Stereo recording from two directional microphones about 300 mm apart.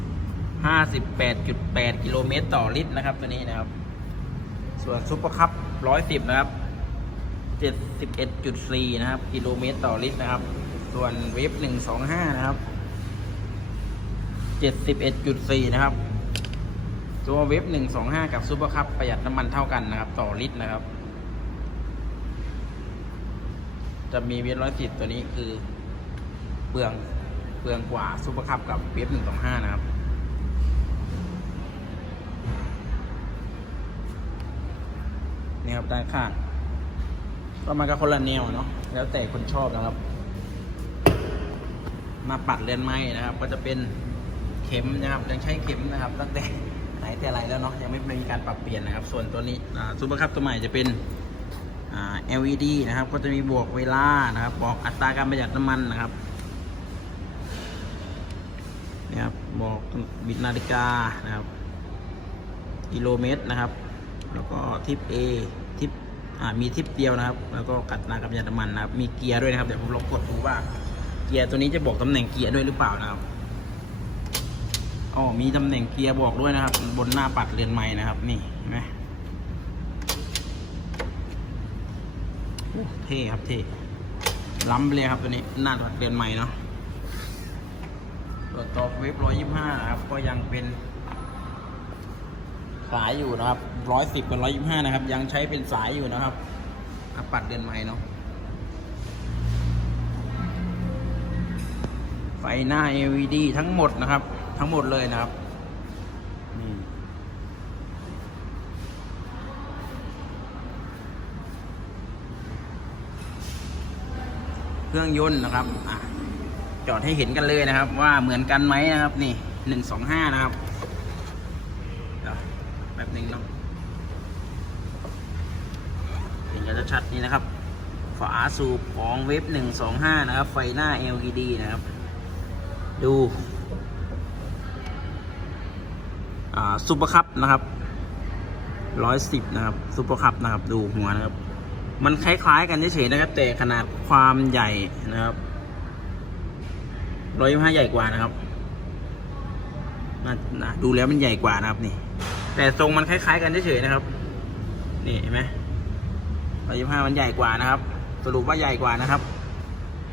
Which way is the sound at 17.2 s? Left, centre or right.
Centre.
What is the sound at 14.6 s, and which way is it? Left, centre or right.
A man's voice, centre.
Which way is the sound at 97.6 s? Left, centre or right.
Centre.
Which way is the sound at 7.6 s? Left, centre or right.
Centre.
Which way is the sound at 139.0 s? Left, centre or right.
Centre.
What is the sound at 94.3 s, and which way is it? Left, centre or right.
Speech, left.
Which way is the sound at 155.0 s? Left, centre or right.
Centre.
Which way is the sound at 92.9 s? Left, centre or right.
Right.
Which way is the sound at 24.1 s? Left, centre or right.
Centre.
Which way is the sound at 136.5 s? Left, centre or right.
Centre.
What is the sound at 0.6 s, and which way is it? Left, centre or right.
A man's voice, centre.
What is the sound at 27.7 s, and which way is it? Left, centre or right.
Speech, centre.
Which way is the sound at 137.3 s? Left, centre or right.
Centre.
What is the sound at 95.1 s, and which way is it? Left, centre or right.
A man's voice, centre.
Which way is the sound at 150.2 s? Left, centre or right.
Centre.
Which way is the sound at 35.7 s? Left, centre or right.
Centre.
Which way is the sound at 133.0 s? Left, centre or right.
Centre.